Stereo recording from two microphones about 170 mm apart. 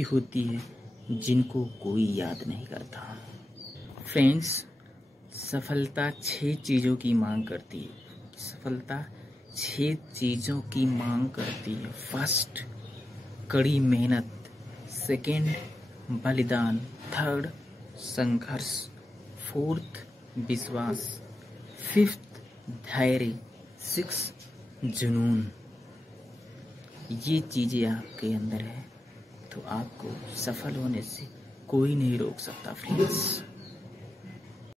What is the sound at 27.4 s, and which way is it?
Speech, 20° left (ahead or behind).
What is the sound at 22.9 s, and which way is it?
Speech, centre (ahead or behind).